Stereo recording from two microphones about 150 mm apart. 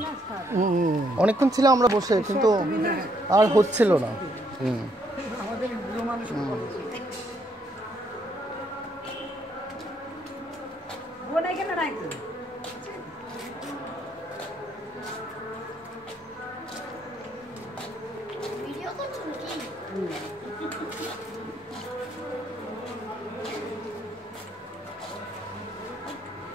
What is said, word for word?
অনেকক্ষণ ছিলাম আমরা বসে, কিন্তু আর হচ্ছিল না। হুম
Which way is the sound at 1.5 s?
25° right (ahead or behind).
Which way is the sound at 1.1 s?
10° right (ahead or behind).